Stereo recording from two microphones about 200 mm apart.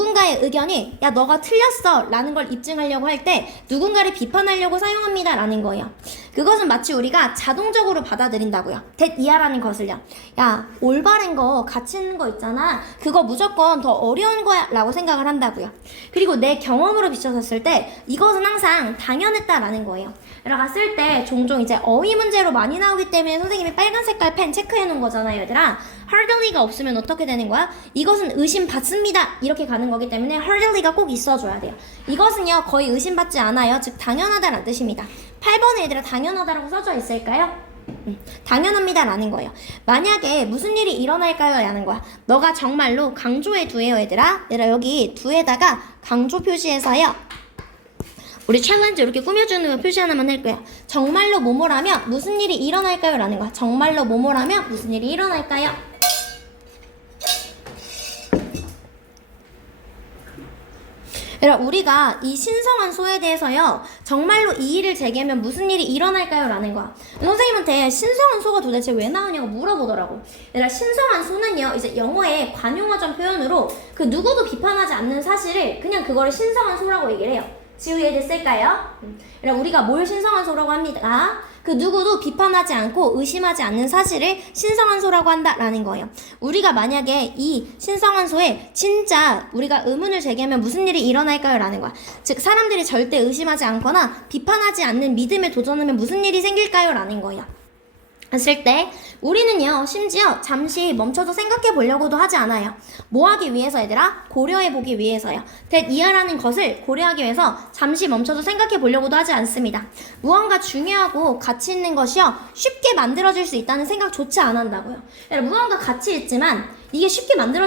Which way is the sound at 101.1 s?
35° right (ahead or behind).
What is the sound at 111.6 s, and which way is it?
A woman's voice, 35° right (ahead or behind).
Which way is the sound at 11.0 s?
30° right (ahead or behind).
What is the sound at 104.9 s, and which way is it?
A woman's voice, 60° right (ahead or behind).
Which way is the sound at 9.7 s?
55° right (ahead or behind).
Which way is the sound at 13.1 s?
35° right (ahead or behind).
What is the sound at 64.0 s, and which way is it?
A woman's voice, 35° right (ahead or behind).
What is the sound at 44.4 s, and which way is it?
A woman's voice, 55° right (ahead or behind).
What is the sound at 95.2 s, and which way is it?
A woman's voice, 35° right (ahead or behind).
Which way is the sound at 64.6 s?
55° right (ahead or behind).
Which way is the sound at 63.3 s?
60° right (ahead or behind).